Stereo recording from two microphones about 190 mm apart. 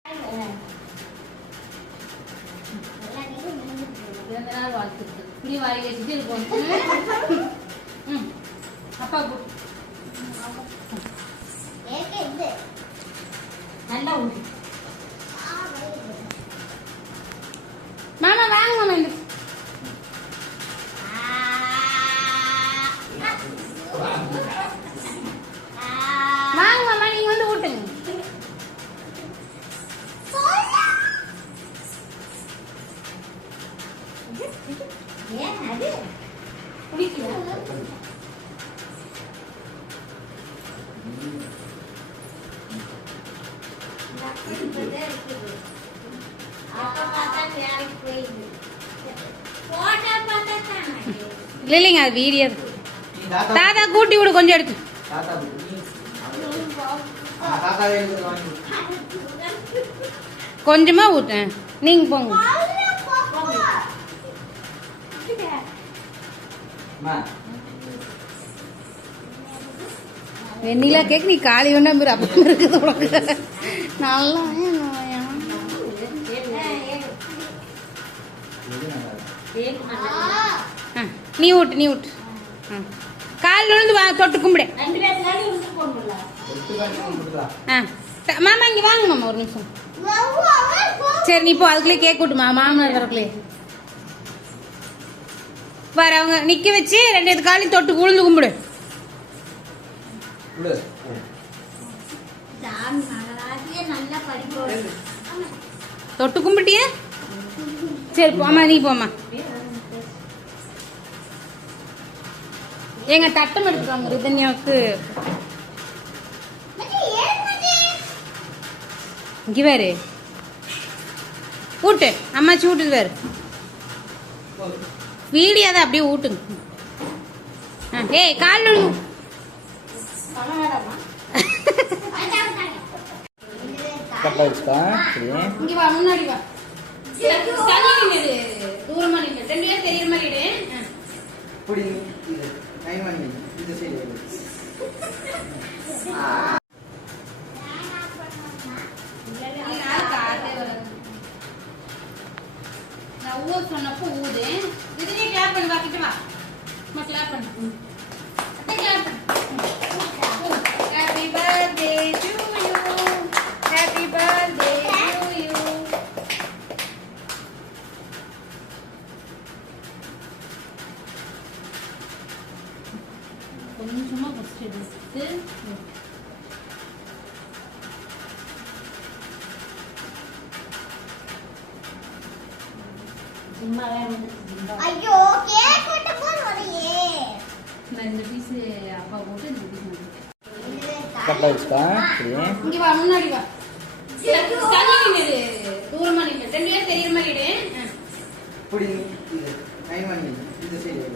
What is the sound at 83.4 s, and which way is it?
A woman's voice, centre (ahead or behind).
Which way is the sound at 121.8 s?
Centre (ahead or behind).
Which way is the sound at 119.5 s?
5° right (ahead or behind).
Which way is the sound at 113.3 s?
15° right (ahead or behind).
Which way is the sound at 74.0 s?
15° left (ahead or behind).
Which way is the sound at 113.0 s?
Centre (ahead or behind).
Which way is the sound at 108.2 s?
10° left (ahead or behind).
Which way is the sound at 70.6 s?
15° left (ahead or behind).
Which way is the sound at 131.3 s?
Centre (ahead or behind).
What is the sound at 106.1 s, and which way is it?
Speech, 5° right (ahead or behind).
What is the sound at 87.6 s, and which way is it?
A woman's voice, centre (ahead or behind).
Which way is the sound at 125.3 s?
5° right (ahead or behind).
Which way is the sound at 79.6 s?
60° left (ahead or behind).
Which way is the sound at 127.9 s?
Centre (ahead or behind).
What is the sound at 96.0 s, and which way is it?
Speech, 5° right (ahead or behind).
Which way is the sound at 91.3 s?
5° left (ahead or behind).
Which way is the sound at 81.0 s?
Centre (ahead or behind).